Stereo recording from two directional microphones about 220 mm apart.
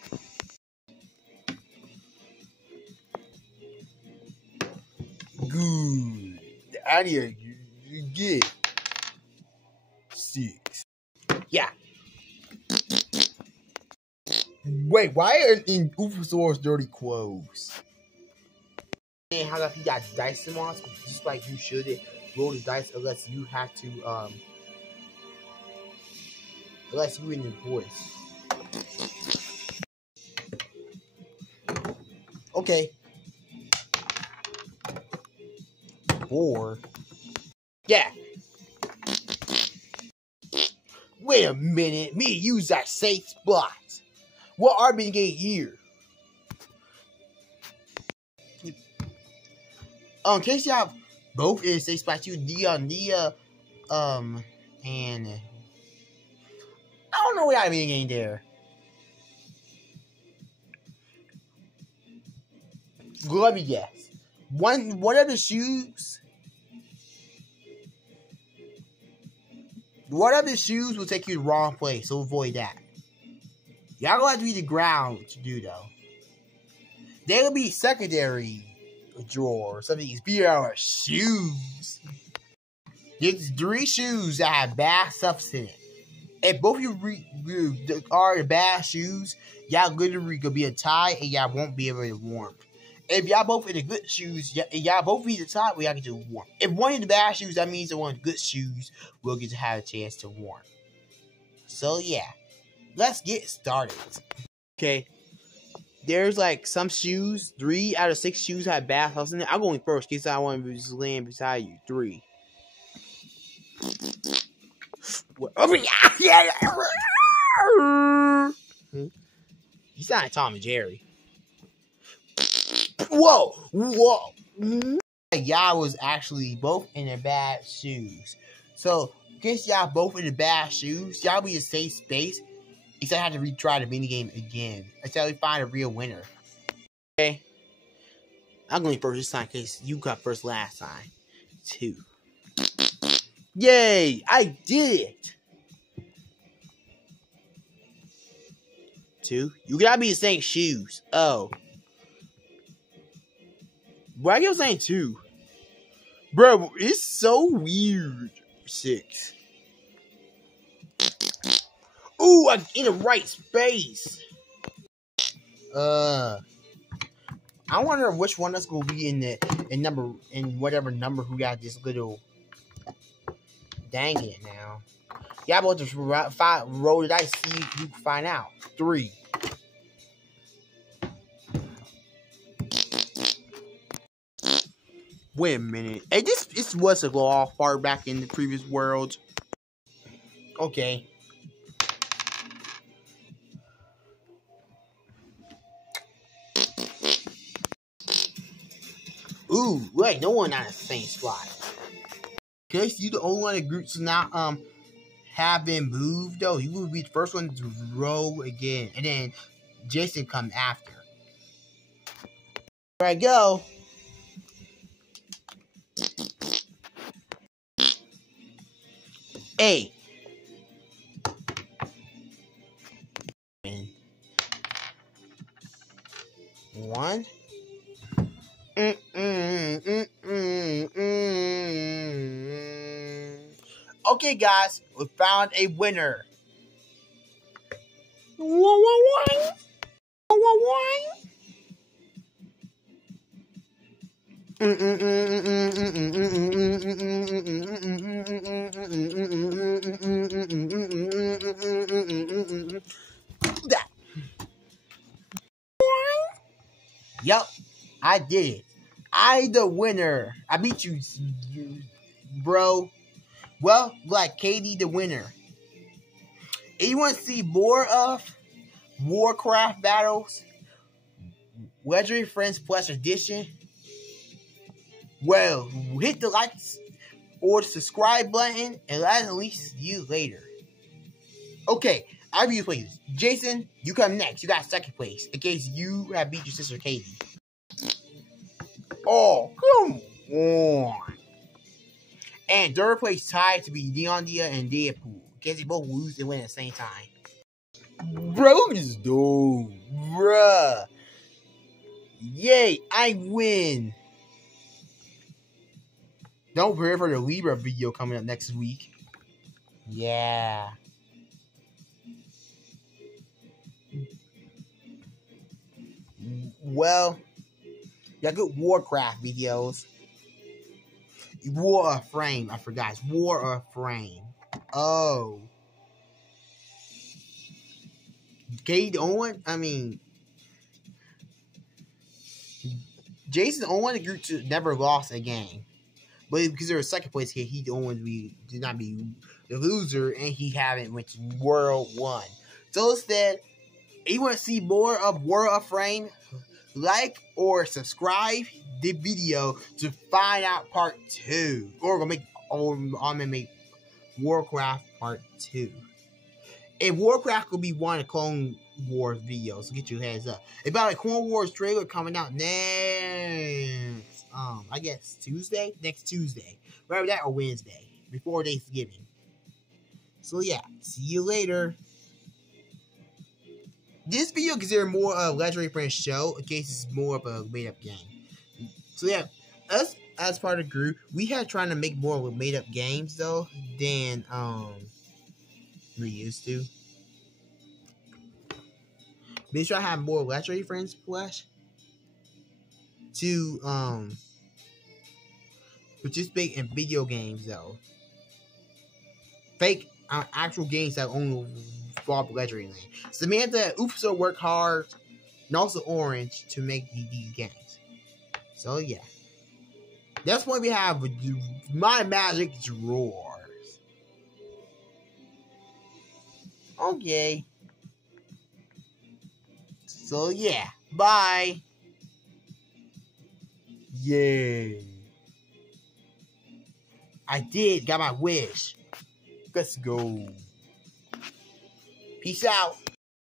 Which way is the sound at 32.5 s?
15° left (ahead or behind).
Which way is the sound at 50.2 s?
5° left (ahead or behind).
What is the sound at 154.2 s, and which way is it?
Speech, 10° left (ahead or behind).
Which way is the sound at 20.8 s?
15° right (ahead or behind).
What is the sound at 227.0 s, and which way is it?
A man's voice, 15° left (ahead or behind).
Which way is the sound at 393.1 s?
Centre (ahead or behind).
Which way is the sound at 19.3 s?
10° left (ahead or behind).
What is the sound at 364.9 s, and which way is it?
Speech, 5° left (ahead or behind).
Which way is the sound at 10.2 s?
10° left (ahead or behind).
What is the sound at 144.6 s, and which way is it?
Speech, 25° left (ahead or behind).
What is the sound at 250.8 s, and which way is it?
Music, 5° left (ahead or behind).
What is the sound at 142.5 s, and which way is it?
Fart, 5° left (ahead or behind).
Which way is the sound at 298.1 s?
5° left (ahead or behind).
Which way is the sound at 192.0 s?
Centre (ahead or behind).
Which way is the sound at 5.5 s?
10° left (ahead or behind).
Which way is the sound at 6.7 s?
10° left (ahead or behind).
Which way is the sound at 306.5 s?
5° left (ahead or behind).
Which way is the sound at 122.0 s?
5° left (ahead or behind).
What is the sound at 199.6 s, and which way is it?
Speech, 15° right (ahead or behind).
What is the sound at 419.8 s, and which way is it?
Speech, 10° left (ahead or behind).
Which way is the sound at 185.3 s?
5° left (ahead or behind).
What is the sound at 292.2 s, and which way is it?
Speech, 10° left (ahead or behind).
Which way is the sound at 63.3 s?
5° right (ahead or behind).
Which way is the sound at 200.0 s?
5° left (ahead or behind).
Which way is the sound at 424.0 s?
10° left (ahead or behind).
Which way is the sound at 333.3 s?
5° left (ahead or behind).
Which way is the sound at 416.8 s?
10° left (ahead or behind).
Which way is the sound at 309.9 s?
10° left (ahead or behind).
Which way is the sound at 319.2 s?
15° left (ahead or behind).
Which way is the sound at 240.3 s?
Centre (ahead or behind).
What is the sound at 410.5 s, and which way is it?
A man's voice, 10° left (ahead or behind).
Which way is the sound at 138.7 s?
Centre (ahead or behind).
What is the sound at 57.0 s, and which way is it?
Speech, 5° right (ahead or behind).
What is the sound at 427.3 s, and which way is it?
A man's voice, 10° left (ahead or behind).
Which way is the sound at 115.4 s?
5° left (ahead or behind).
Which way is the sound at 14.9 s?
10° left (ahead or behind).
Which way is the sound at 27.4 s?
10° right (ahead or behind).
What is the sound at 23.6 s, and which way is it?
Music, 10° right (ahead or behind).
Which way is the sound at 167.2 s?
10° left (ahead or behind).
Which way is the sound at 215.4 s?
Centre (ahead or behind).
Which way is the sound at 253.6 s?
10° left (ahead or behind).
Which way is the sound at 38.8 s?
Centre (ahead or behind).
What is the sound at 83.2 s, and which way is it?
Speech, 5° left (ahead or behind).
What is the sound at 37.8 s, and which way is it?
Speech, 5° left (ahead or behind).